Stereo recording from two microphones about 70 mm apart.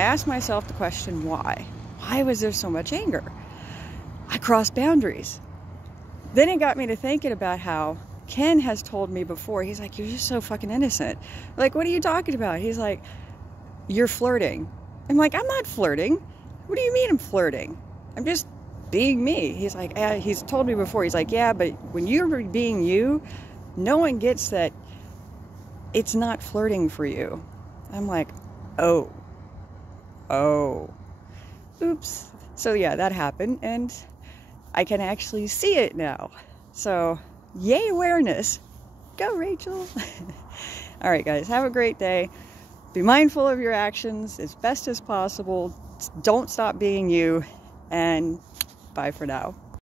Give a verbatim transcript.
I asked myself the question, why? Why was there so much anger? I crossed boundaries. Then it got me to thinking about how Ken has told me before, he's like, you're just so fucking innocent. Like, what are you talking about? He's like, you're flirting. I'm like, I'm not flirting. What do you mean I'm flirting? I'm just being me. He's like, eh, he's told me before, he's like, yeah, but when you're being you, no one gets that it's not flirting for you. I'm like, oh, oh, oops. So yeah, that happened, and I can actually see it now. So yay awareness. Go Rachel. All right guys, have a great day. Be mindful of your actions as best as possible. Don't stop being you, and bye for now.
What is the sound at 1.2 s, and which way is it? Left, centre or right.
Speech, left.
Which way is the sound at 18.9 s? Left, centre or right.
Left.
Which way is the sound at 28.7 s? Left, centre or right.
Left.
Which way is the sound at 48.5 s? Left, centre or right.
Left.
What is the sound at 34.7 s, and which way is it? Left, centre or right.
Speech, left.